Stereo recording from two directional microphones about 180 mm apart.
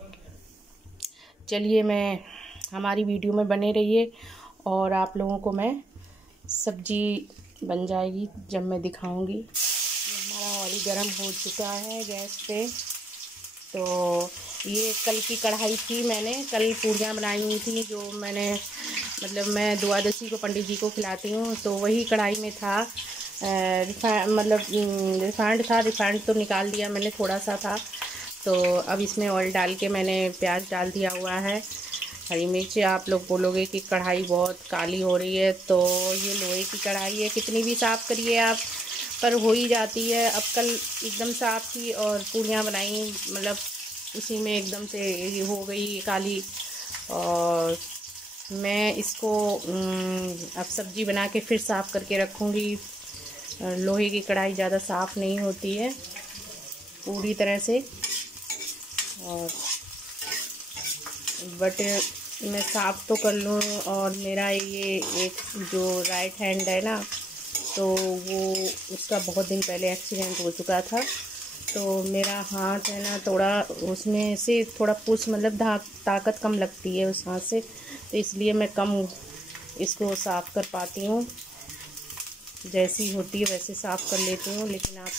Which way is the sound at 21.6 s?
Centre (ahead or behind).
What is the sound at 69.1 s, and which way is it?
Speech, 5° left (ahead or behind).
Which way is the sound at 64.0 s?
5° left (ahead or behind).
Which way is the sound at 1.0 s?
Centre (ahead or behind).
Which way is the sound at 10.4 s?
Centre (ahead or behind).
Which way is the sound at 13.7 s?
5° right (ahead or behind).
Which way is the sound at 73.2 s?
5° left (ahead or behind).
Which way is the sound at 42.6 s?
Centre (ahead or behind).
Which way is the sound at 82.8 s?
Centre (ahead or behind).